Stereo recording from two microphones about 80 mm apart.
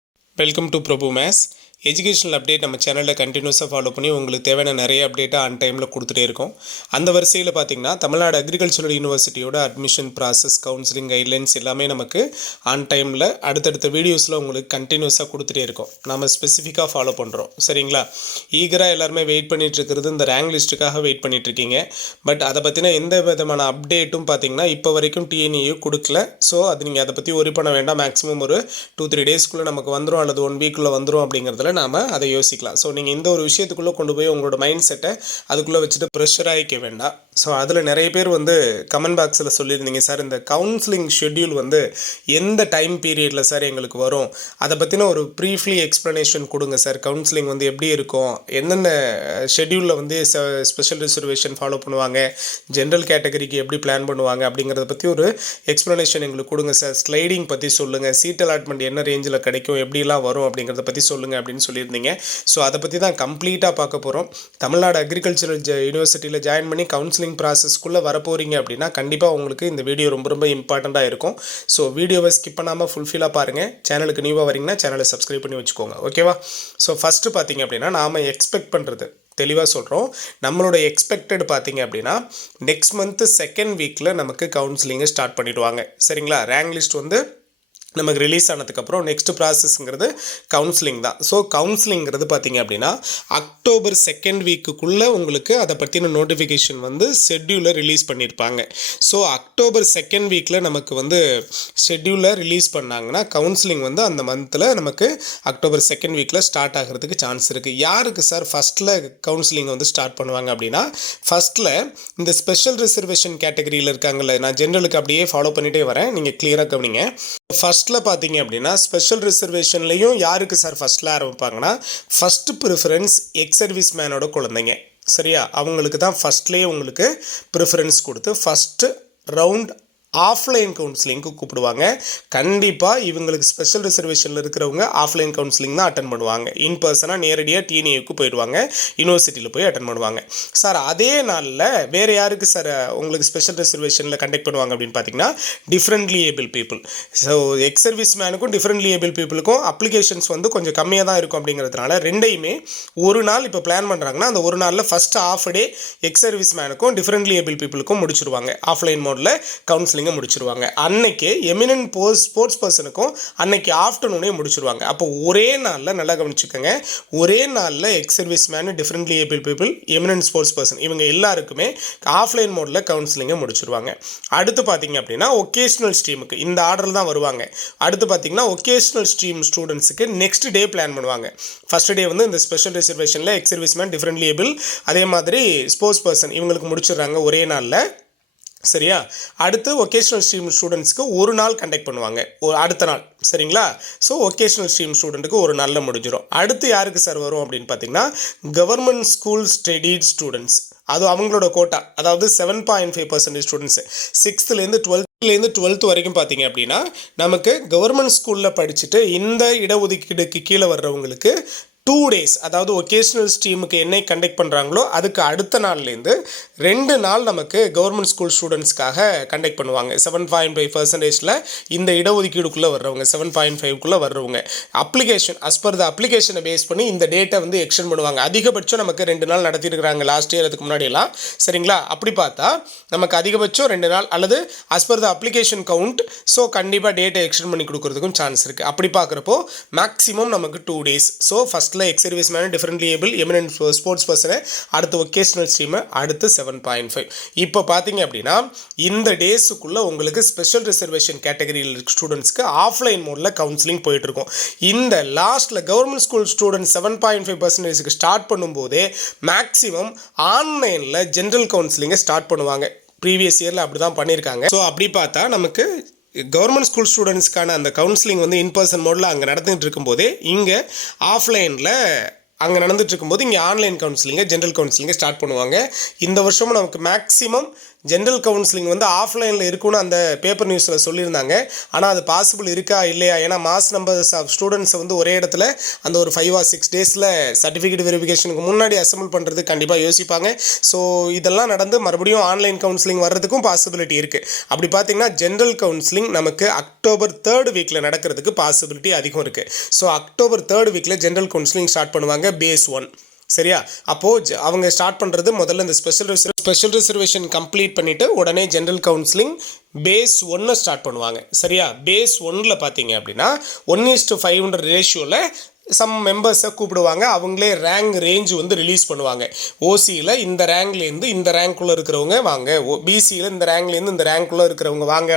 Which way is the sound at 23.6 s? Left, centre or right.
Left.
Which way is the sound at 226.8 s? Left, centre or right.
Right.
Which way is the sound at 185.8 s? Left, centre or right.
Left.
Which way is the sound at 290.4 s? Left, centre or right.
Left.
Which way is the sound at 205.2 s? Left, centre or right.
Left.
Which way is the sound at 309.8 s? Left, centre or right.
Left.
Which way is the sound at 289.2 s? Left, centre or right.
Left.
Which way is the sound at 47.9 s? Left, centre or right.
Right.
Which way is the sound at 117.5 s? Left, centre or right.
Left.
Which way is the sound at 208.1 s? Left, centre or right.
Left.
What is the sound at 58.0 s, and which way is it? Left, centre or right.
Speech, right.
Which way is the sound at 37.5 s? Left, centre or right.
Left.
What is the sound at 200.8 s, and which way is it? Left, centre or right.
Speech, left.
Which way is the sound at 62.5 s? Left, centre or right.
Centre.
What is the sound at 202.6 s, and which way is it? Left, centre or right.
Speech, left.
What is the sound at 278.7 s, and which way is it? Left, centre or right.
Speech, left.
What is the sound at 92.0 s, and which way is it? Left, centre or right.
Speech, left.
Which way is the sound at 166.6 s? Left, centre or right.
Left.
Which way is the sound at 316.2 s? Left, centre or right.
Left.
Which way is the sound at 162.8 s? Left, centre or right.
Left.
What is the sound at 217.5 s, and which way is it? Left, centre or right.
Speech, centre.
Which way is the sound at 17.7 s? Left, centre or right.
Left.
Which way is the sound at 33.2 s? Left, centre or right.
Left.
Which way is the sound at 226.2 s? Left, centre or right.
Right.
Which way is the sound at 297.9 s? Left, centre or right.
Left.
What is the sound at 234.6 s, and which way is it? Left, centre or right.
Speech, centre.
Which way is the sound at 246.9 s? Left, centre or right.
Centre.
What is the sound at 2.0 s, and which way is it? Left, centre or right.
Speech, left.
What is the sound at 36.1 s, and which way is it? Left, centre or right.
Speech, left.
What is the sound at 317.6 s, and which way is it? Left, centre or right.
A man's voice, left.